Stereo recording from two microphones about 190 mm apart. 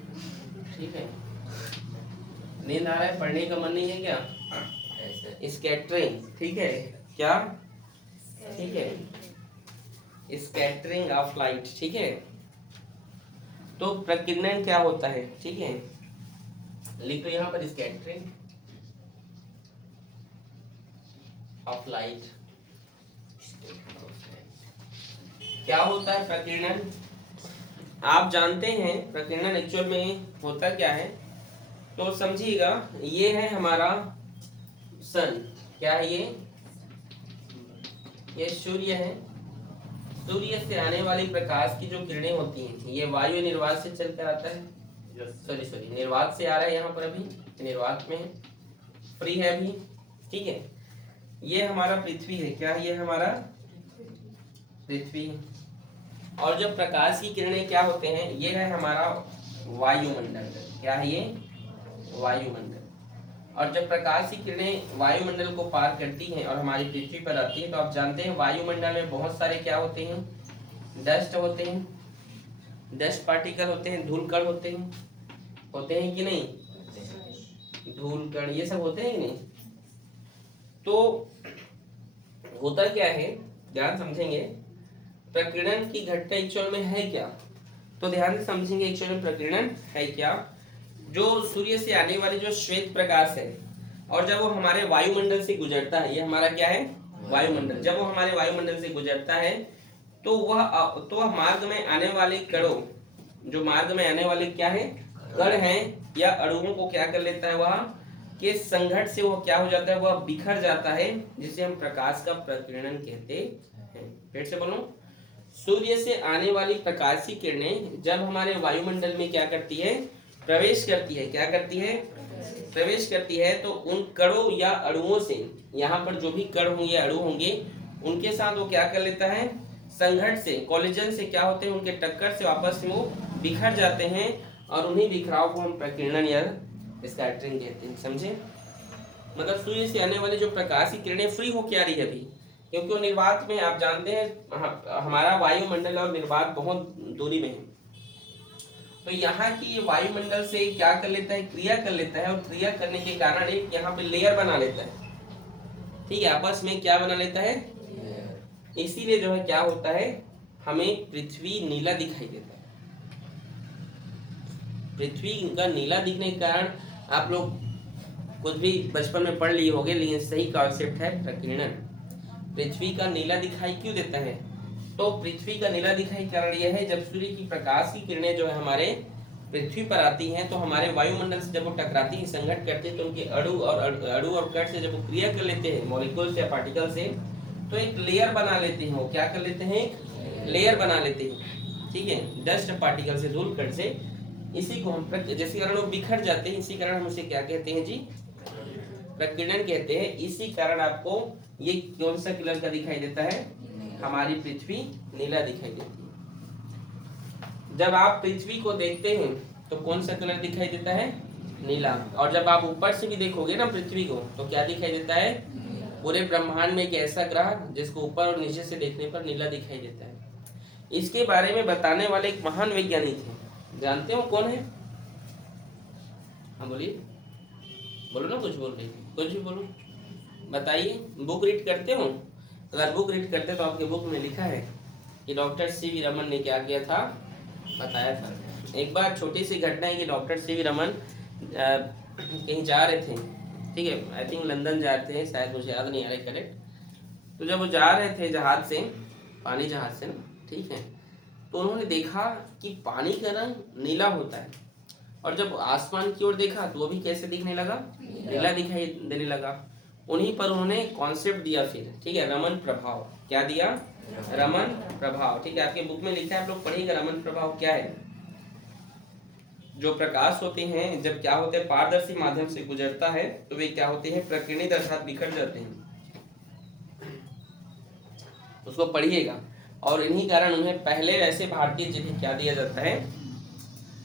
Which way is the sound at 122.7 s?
55° left (ahead or behind).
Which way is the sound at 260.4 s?
10° left (ahead or behind).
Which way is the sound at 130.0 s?
50° left (ahead or behind).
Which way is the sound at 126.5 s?
35° left (ahead or behind).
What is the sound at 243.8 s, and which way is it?
Speech, centre (ahead or behind).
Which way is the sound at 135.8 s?
Centre (ahead or behind).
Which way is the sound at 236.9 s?
25° left (ahead or behind).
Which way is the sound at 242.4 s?
25° right (ahead or behind).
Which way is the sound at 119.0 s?
35° left (ahead or behind).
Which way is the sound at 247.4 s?
10° left (ahead or behind).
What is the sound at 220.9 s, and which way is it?
Speech, 15° right (ahead or behind).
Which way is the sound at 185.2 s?
35° right (ahead or behind).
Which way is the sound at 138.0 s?
30° right (ahead or behind).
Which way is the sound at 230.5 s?
30° left (ahead or behind).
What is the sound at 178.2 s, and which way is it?
Speech, 30° right (ahead or behind).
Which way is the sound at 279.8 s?
20° right (ahead or behind).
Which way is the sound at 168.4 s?
20° right (ahead or behind).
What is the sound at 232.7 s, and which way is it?
A man's voice, 15° left (ahead or behind).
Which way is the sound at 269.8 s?
45° left (ahead or behind).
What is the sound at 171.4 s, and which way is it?
Speech, 25° right (ahead or behind).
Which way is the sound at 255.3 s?
20° left (ahead or behind).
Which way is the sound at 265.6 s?
55° left (ahead or behind).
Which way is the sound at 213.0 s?
25° right (ahead or behind).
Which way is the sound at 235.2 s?
30° left (ahead or behind).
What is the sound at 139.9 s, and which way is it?
Speech, 30° right (ahead or behind).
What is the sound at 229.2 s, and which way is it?
Speech, 30° left (ahead or behind).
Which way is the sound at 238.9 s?
20° left (ahead or behind).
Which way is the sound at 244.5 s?
10° left (ahead or behind).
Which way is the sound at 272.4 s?
60° left (ahead or behind).